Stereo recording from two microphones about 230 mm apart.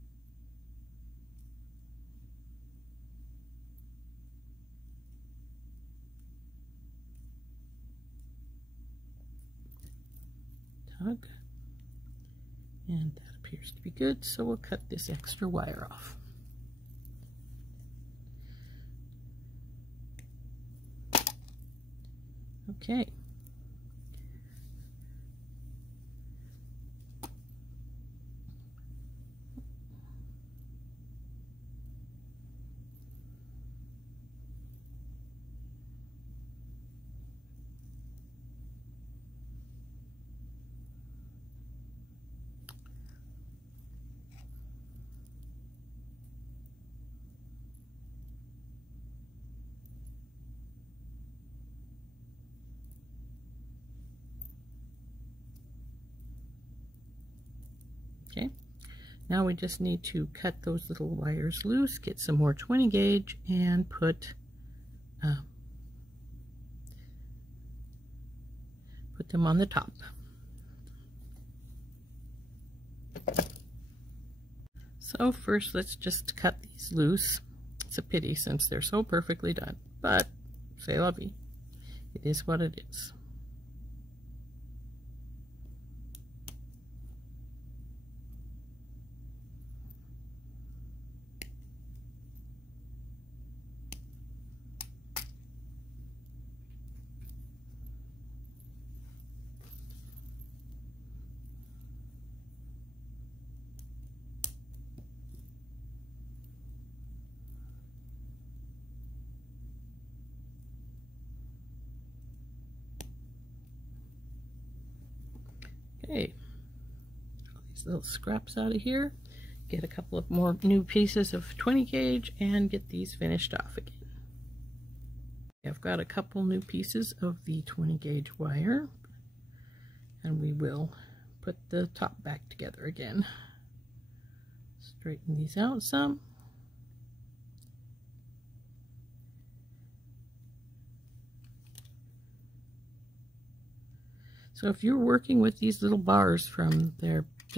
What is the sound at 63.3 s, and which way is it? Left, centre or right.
Speech, centre.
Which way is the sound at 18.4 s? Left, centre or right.
Centre.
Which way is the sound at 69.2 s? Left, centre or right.
Centre.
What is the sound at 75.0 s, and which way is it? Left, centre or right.
Speech, centre.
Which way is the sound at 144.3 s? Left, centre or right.
Centre.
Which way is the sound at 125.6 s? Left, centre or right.
Centre.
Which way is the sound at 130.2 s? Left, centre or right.
Centre.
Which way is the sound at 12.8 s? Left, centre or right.
Centre.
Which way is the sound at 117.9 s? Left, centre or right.
Right.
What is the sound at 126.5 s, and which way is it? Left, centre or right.
Speech, centre.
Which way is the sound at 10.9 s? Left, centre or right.
Centre.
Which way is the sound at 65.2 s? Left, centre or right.
Centre.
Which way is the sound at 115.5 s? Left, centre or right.
Centre.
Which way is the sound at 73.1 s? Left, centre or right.
Left.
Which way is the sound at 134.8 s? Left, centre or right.
Centre.